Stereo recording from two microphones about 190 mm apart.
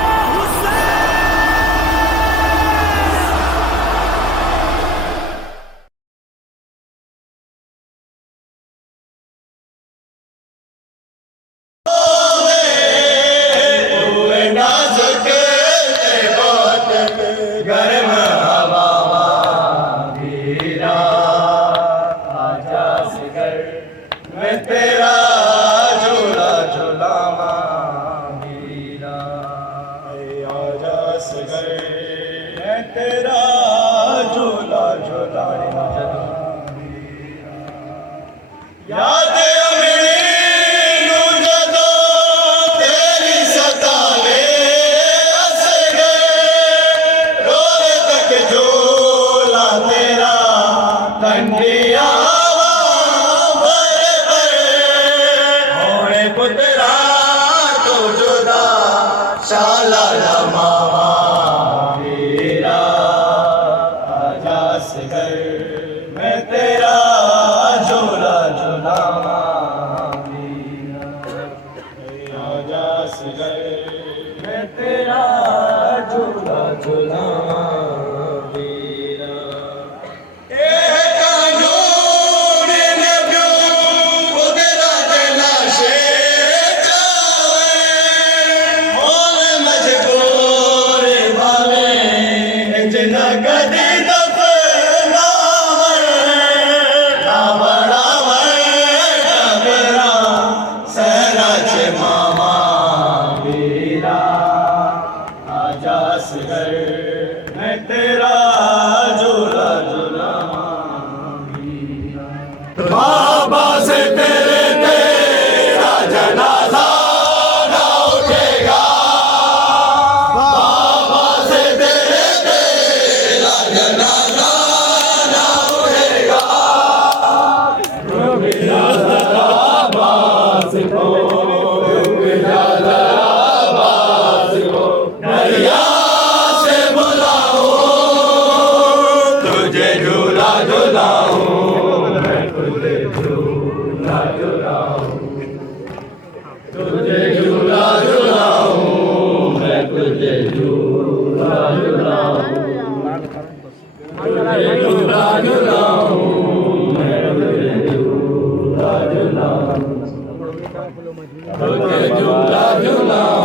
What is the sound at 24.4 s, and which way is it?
Chant, 45° right (ahead or behind).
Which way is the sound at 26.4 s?
40° right (ahead or behind).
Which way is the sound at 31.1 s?
40° right (ahead or behind).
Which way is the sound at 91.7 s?
30° right (ahead or behind).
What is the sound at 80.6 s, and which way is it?
Music, 55° left (ahead or behind).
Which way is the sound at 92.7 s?
40° right (ahead or behind).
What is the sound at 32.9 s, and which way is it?
Male singing, 40° right (ahead or behind).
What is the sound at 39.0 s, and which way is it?
Chant, 40° right (ahead or behind).